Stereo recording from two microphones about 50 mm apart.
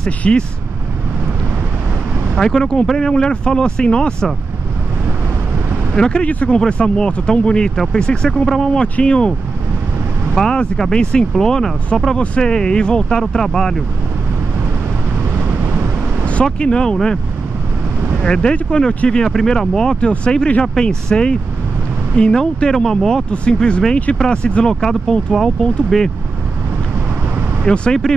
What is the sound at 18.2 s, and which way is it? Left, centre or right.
Speech, centre.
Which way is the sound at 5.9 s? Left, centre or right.
Centre.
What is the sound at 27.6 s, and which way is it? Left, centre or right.
Speech, centre.